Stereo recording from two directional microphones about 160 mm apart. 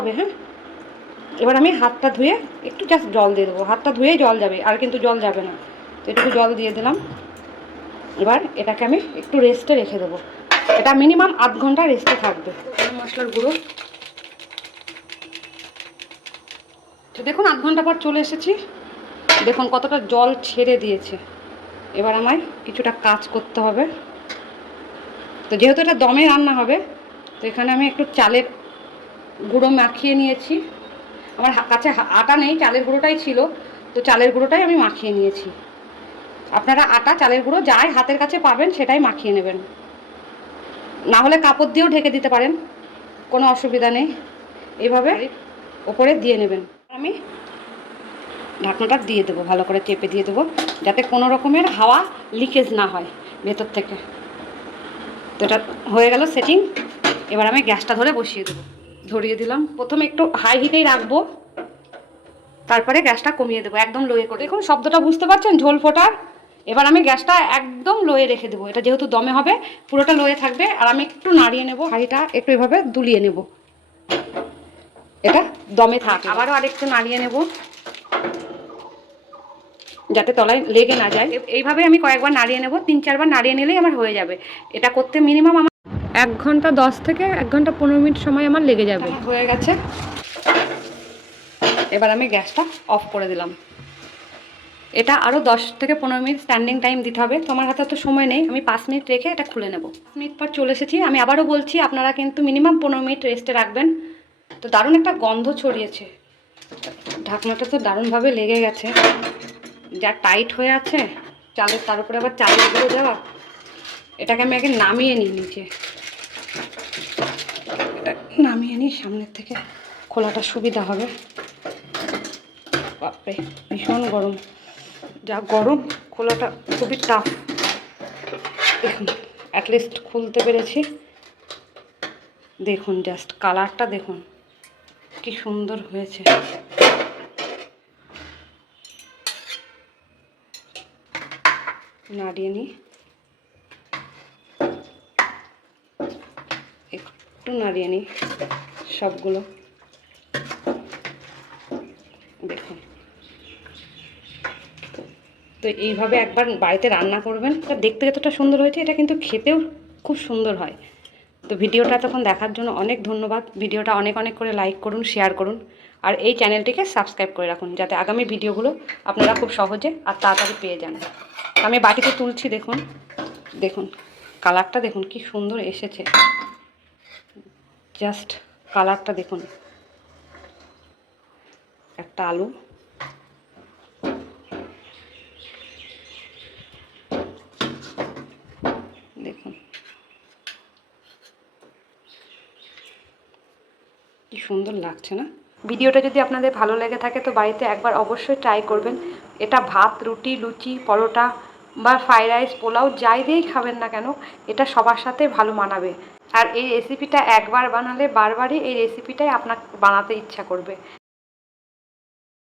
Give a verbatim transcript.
হ্যাঁ, এবার আমি হাতটা ধুয়ে একটু জাস্ট জল দিয়ে দেবো, হাতটা ধুয়েই জল যাবে, আর কিন্তু জল যাবে না। তো একটু জল দিয়ে দিলাম। এবার এটাকে আমি একটু রেস্টে রেখে দেবো, এটা মিনিমাম আধ ঘন্টা রেস্টে থাকবে। গরম মশলার গুঁড়ো, তো দেখুন আধ ঘন্টা পর চলে এসেছি, দেখুন কতটা জল ছেড়ে দিয়েছে। এবার আমায় কিছুটা কাজ করতে হবে। তো যেহেতু এটা দমে রান্না হবে, তো এখানে আমি একটু চালের গুঁড়ো মাখিয়ে নিয়েছি। আমার কাছে আটা নেই, চালের গুঁড়োটাই ছিল, তো চালের গুঁড়োটাই আমি মাখিয়ে নিয়েছি। আপনারা আটা চালের গুঁড়ো যাই হাতের কাছে পাবেন সেটাই মাখিয়ে নেবেন, না হলে কাপড় দিয়েও ঢেকে দিতে পারেন, কোনো অসুবিধা নেই। এইভাবে ওপরে দিয়ে নেবেন। আমি ঢাকনাটা দিয়ে দেবো, ভালো করে চেপে দিয়ে দেবো, যাতে কোনো রকমের হাওয়া লিকেজ না হয় ভেতর থেকে। তো এটা হয়ে গেল সেটিং। এবার আমি গ্যাসটা ধরে বসিয়ে দেবো, ধরিয়ে দিলাম। প্রথমে একটু হাই হিটেই রাখবো, তারপরে গ্যাসটা কমিয়ে দেবো একদম লোয়ে করে। দেখুন শব্দটা বুঝতে পারছেন, ঝোল ফোটার। এবার আমি গ্যাসটা একদম লোয়ে রেখে দেবো, এটা যেহেতু দমে হবে পুরোটা লোয়ে থাকবে। আর আমি একটু নাড়িয়ে নেব, হাঁড়িটা একটু এভাবে দুলিয়ে নেব, এটা দমে থাক। আবারও আরেকটু নাড়িয়ে নেব যাতে তলায় লেগে না যায়। এইভাবে আমি কয়েকবার নাড়িয়ে নেব, তিন চারবার নাড়িয়ে নিলেই আমার হয়ে যাবে। এটা করতে মিনিমাম আমার এক ঘন্টা দশ থেকে এক ঘন্টা পনেরো মিনিট সময় আমার লেগে যাবে। হয়ে গেছে, এবার আমি গ্যাসটা অফ করে দিলাম। এটা আরও দশ থেকে পনেরো মিনিট স্ট্যান্ডিং টাইম দিতে হবে, তো আমার হাতে তো সময় নেই, আমি পাঁচ মিনিট রেখে এটা খুলে নেব। পাঁচ মিনিট পর চলে এসেছি। আমি আবারও বলছি আপনারা কিন্তু মিনিমাম পনেরো মিনিট রেস্টে রাখবেন। তো দারুণ একটা গন্ধ ছড়িয়েছে, ঢাকনাটা তো দারুণভাবে লেগে গেছে, যা টাইট হয়ে আছে চালের, তার উপরে আবার চালের গুঁড়ো দেওয়া। এটাকে আমি আগে নামিয়ে নিই নিচে, এটা নামিয়ে নিই, সামনের থেকে খোলাটা সুবিধা হবে। বাপরে ভীষণ গরম, যা গরম, খোলাটা খুবই টাফ। দেখুন অ্যাটলিস্ট খুলতে পেরেছি। দেখুন জাস্ট কালারটা দেখুন কি সুন্দর হয়েছে। নাড়িয়ে নিই, একটু নাড়িয়ে নিই সবগুলো। দেখুন, তো এইভাবে একবার বাড়িতে রান্না করবেন। এটা দেখতে যতটা সুন্দর হয়েছে, এটা কিন্তু খেতেও খুব সুন্দর হয়। তো ভিডিওটা তখন দেখার জন্য অনেক ধন্যবাদ। ভিডিওটা অনেক অনেক করে লাইক করুন, শেয়ার করুন, আর এই চ্যানেলটিকে সাবস্ক্রাইব করে রাখুন, যাতে আগামী ভিডিওগুলো আপনারা খুব সহজে আর তাড়াতাড়ি পেয়ে যান। আমি বাটিতে তুলছি, দেখুন দেখুন কালারটা দেখুন কি সুন্দর এসেছে, জাস্ট কালারটা দেখুন। একটা আলু, দেখুন কি সুন্দর লাগছে না? ভিডিওটা যদি আপনাদের ভালো লেগে থাকে তো বাড়িতে একবার অবশ্যই ট্রাই করবেন। এটা ভাত, রুটি, লুচি, পরোটা বা ফ্রাইড রাইস, পোলাও যাই দিয়েই খাবেন না কেন, এটা সবার সাথে ভালো মানাবে। আর এই রেসিপিটা একবার বানালে বারবারই এই রেসিপিটাই আপনার বানাতে ইচ্ছা করবে।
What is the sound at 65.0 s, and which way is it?
Speech, 45° left (ahead or behind).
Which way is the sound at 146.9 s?
55° left (ahead or behind).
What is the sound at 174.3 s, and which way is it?
Speech, 30° left (ahead or behind).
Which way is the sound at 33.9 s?
60° left (ahead or behind).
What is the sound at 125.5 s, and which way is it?
Speech, 10° left (ahead or behind).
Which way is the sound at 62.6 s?
15° left (ahead or behind).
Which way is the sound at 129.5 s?
55° left (ahead or behind).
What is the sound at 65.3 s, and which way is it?
A woman's voice, 30° left (ahead or behind).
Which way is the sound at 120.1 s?
45° left (ahead or behind).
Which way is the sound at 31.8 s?
80° left.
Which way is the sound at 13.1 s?
25° left (ahead or behind).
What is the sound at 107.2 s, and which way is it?
A woman's voice, 50° left (ahead or behind).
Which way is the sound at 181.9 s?
45° left (ahead or behind).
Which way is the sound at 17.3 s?
30° left (ahead or behind).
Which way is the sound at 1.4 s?
45° left (ahead or behind).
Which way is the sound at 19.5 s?
30° left (ahead or behind).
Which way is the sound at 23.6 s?
55° left (ahead or behind).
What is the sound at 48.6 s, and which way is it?
A woman's voice, 55° left (ahead or behind).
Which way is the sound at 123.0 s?
55° left (ahead or behind).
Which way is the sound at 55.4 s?
35° left (ahead or behind).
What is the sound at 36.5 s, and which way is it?
A woman's voice, 65° left (ahead or behind).